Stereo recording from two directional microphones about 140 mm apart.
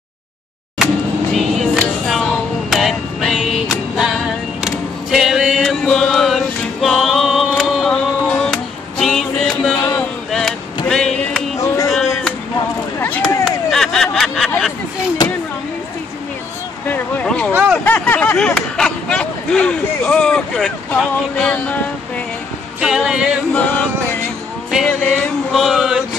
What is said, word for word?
Jesus on that main line, tell him what you want. Jesus on that main line. I used to sing the end wrong. He was teaching me a better way. Oh, okay. Call him up and tell him up and tell him what you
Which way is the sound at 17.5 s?
15° right (ahead or behind).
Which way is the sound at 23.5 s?
10° left (ahead or behind).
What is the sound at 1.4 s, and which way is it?
Music, centre (ahead or behind).